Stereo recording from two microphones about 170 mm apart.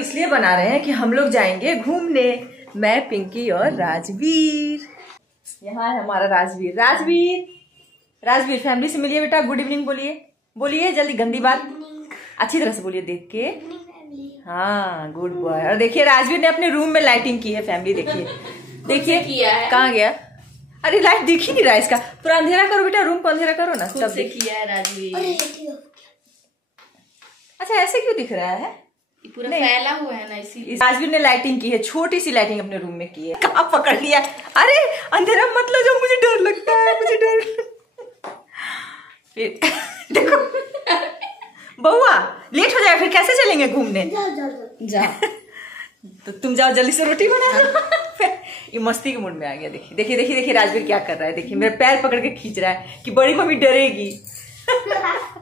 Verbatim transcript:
इसलिए बना रहे हैं कि हम लोग जाएंगे घूमने, मैं, पिंकी और राजवीर। यहाँ है हमारा राजवीर। राजवीर राजवीर फैमिली से मिलिए बेटा, गुड इवनिंग बोलिए, बोलिए जल्दी, गंदी बात अच्छी तरह से बोलिए देख के। हाँ गुड बॉय। और देखिए राजवीर ने अपने रूम में लाइटिंग की है फैमिली, देखिए देखिए कहाँ गया, अरे लाइट दिख ही नहीं रहा इसका, पूरा अंधेरा करो बेटा, रूम को अंधेरा करो ना, सब किया है राजवीर। अच्छा ऐसे क्यों दिख रहा है, पूरा फैला हुआ है ना इसीलिए। राजवीर ने लाइटिंग की है, छोटी सी लाइटिंग अपने रूम में की है। कहाँ पकड़ लिया, अरे अंधेरा मत लो जो, मुझे डर लगता है, मुझे डर। फिर देखो बउआ लेट हो जाएगा, फिर कैसे चलेंगे घूमने, जा, जा, जा। जा। तो तुम जाओ जल्दी से रोटी बना दो। ये मस्ती के मूड में आ गया। देखिए देखिए देखिए देखिए राजवीर क्या कर रहा है, देखिए मेरा पैर पकड़ के खींच रहा है कि बड़ी मम्मी डरेगी।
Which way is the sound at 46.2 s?
35° right (ahead or behind).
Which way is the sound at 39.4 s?
Centre (ahead or behind).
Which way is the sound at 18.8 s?
10° left (ahead or behind).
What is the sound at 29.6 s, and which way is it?
A woman's voice, 45° right (ahead or behind).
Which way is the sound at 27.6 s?
10° left (ahead or behind).